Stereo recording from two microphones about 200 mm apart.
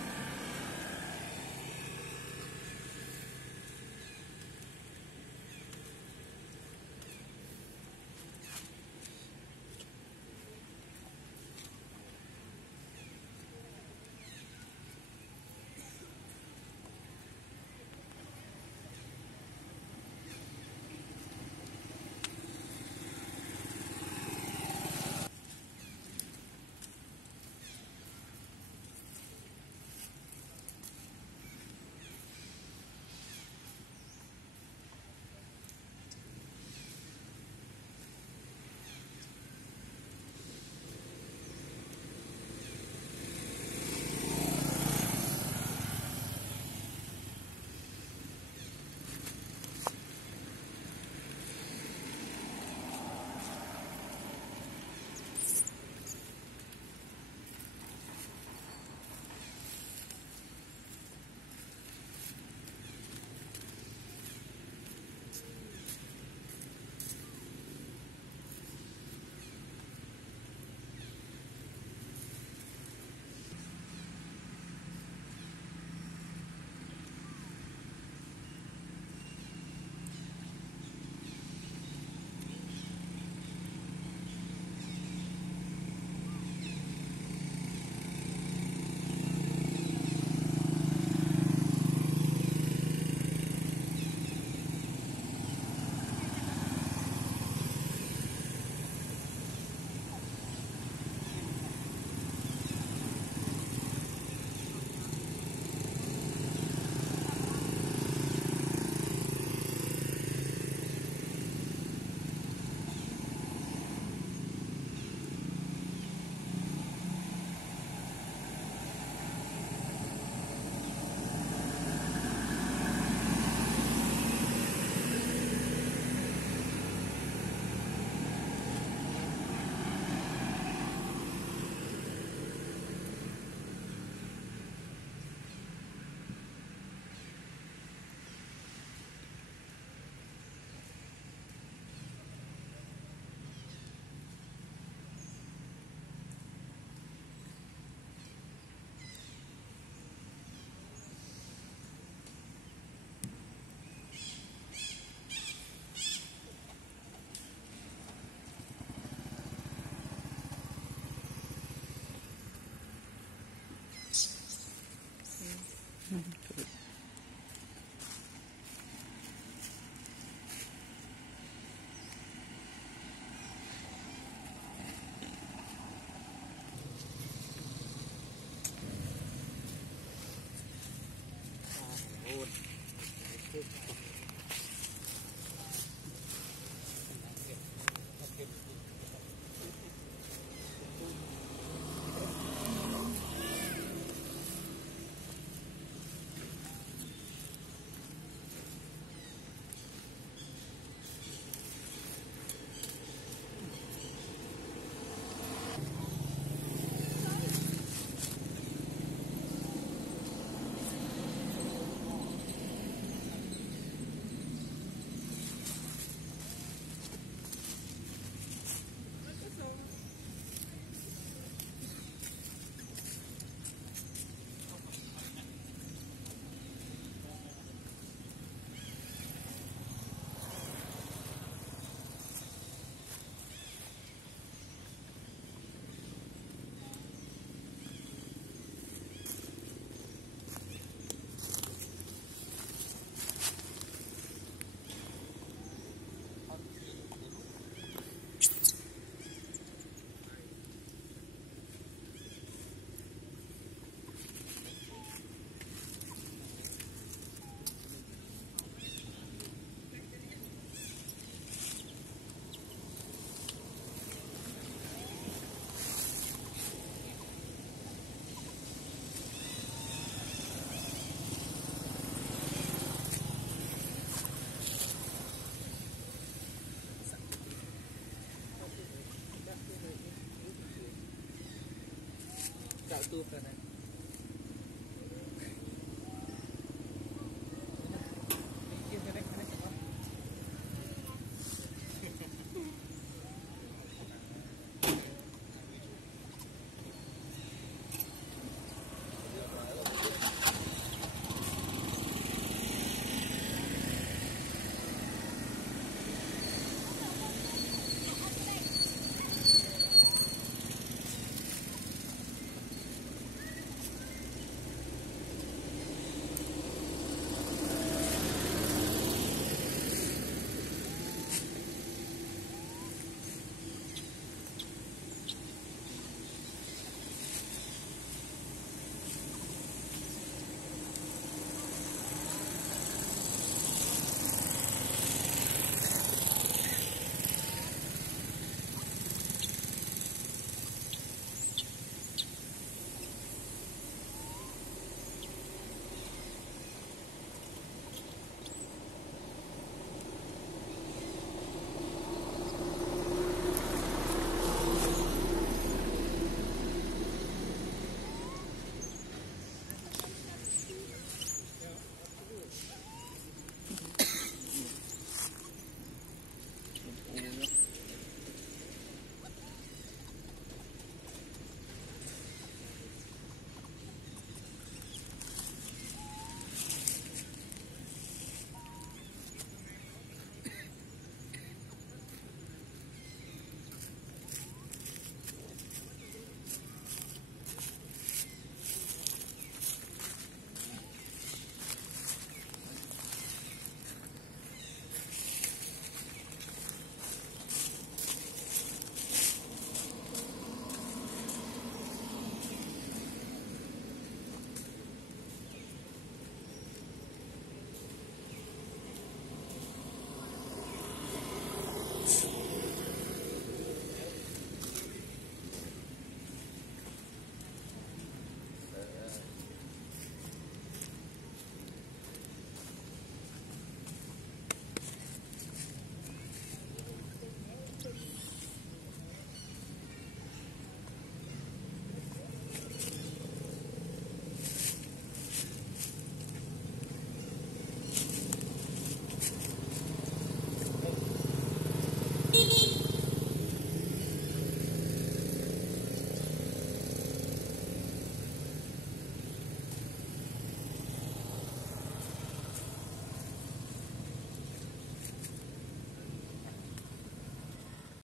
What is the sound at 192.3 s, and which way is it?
Vehicle, 5° left (ahead or behind).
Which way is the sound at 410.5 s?
5° left (ahead or behind).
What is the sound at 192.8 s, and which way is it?
Vehicle, 10° right (ahead or behind).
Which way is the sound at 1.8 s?
40° left (ahead or behind).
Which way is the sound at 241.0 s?
20° right (ahead or behind).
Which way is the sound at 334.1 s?
15° left (ahead or behind).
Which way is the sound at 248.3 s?
Centre (ahead or behind).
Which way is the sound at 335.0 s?
Centre (ahead or behind).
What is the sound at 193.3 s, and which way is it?
Music, 40° right (ahead or behind).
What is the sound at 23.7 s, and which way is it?
Vehicle, 55° left (ahead or behind).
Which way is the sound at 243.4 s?
Centre (ahead or behind).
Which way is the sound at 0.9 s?
20° left (ahead or behind).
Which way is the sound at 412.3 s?
35° right (ahead or behind).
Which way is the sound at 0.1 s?
5° right (ahead or behind).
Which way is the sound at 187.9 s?
10° left (ahead or behind).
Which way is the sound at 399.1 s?
40° left (ahead or behind).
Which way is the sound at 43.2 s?
55° left (ahead or behind).